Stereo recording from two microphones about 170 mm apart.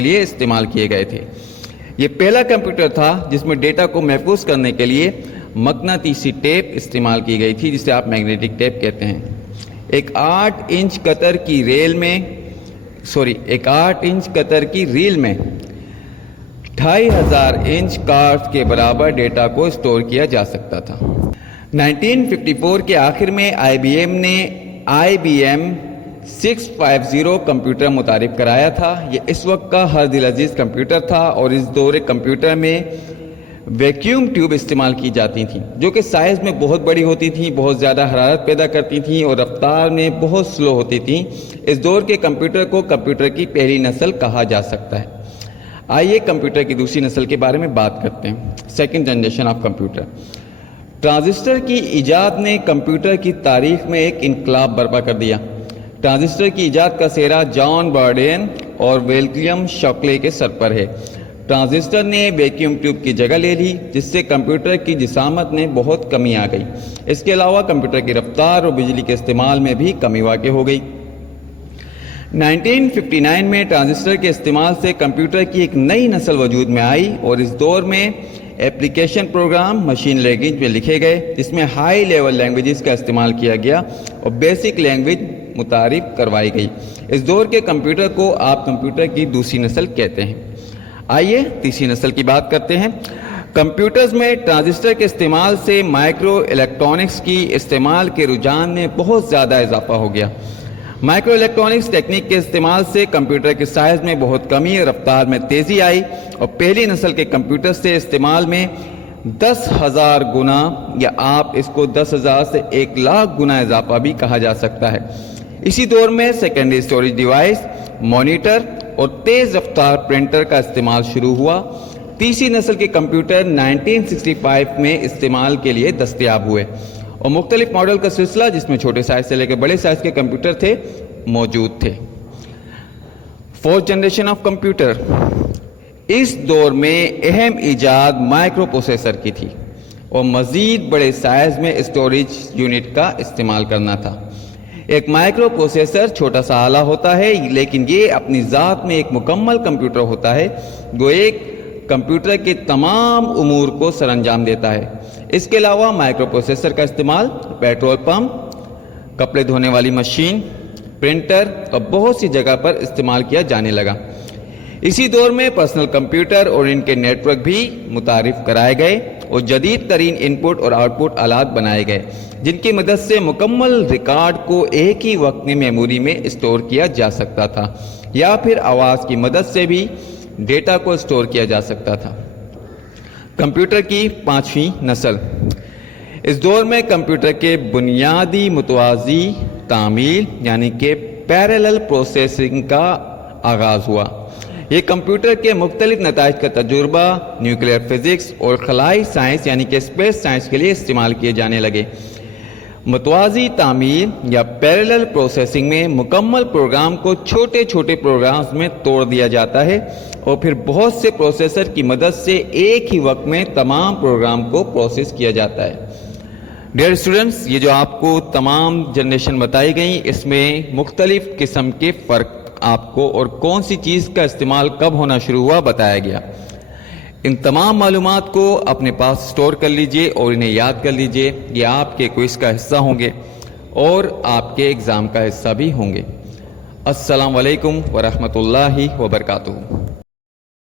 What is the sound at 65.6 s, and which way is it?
A man's voice, 45° left (ahead or behind).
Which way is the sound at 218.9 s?
50° left (ahead or behind).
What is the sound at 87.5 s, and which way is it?
A man's voice, 50° left (ahead or behind).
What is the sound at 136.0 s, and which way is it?
A man's voice, 50° left (ahead or behind).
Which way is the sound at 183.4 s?
50° left (ahead or behind).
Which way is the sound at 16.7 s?
55° left (ahead or behind).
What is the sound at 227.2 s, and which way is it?
A man's voice, 55° left (ahead or behind).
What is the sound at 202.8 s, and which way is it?
A man's voice, 50° left (ahead or behind).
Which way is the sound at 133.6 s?
50° left (ahead or behind).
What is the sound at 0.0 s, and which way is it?
A man's voice, 55° left (ahead or behind).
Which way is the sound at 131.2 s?
50° left (ahead or behind).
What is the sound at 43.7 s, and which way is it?
A man's voice, 50° left (ahead or behind).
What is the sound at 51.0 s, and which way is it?
A man's voice, 50° left (ahead or behind).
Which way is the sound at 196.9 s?
50° left (ahead or behind).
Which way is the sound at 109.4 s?
50° left (ahead or behind).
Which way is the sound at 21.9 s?
55° left (ahead or behind).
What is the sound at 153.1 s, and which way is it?
A man's voice, 45° left (ahead or behind).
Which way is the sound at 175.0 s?
50° left (ahead or behind).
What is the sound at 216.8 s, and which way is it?
A man's voice, 55° left (ahead or behind).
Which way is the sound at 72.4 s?
50° left (ahead or behind).